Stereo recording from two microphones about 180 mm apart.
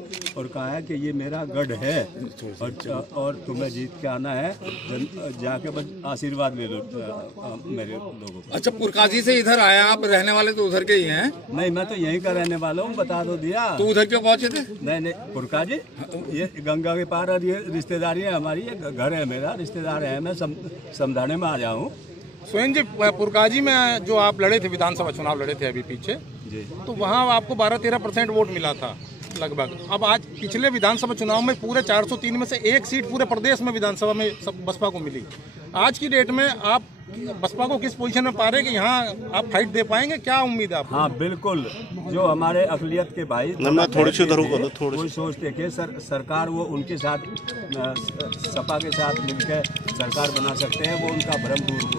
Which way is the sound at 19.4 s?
40° left (ahead or behind).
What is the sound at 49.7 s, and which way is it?
Speech, 65° left (ahead or behind).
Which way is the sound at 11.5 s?
30° left (ahead or behind).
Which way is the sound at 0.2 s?
30° left (ahead or behind).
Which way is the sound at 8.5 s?
90° left.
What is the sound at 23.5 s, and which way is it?
Speech, 25° left (ahead or behind).